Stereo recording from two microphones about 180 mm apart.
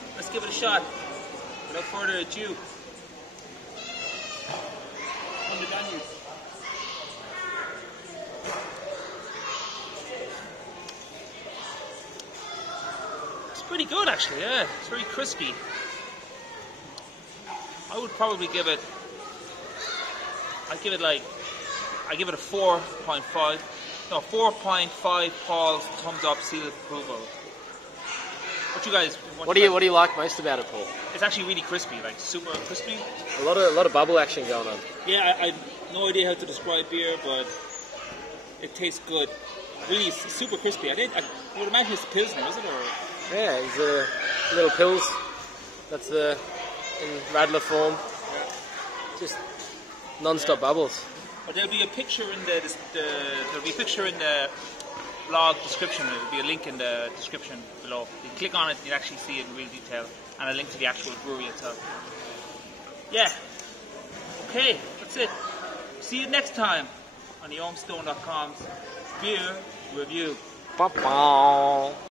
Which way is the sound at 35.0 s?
40° right (ahead or behind).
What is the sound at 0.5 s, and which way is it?
Speech, 10° right (ahead or behind).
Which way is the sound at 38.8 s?
40° right (ahead or behind).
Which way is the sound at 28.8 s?
Centre (ahead or behind).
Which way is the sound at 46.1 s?
Centre (ahead or behind).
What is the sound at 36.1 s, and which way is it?
A man's voice, 40° right (ahead or behind).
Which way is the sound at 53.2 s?
Centre (ahead or behind).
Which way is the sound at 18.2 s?
Centre (ahead or behind).